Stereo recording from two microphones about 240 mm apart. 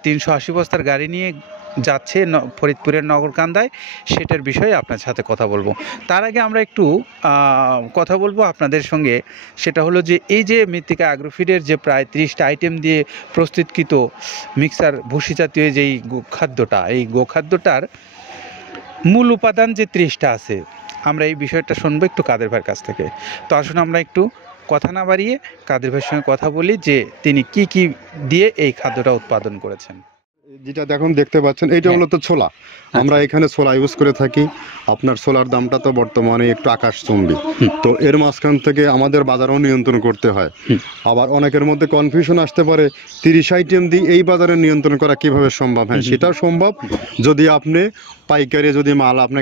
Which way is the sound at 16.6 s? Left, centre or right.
Right.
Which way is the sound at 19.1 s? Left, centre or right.
Right.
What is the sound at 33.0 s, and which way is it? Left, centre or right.
Speech, right.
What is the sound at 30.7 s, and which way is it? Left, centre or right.
Speech, right.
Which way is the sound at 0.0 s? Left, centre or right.
Right.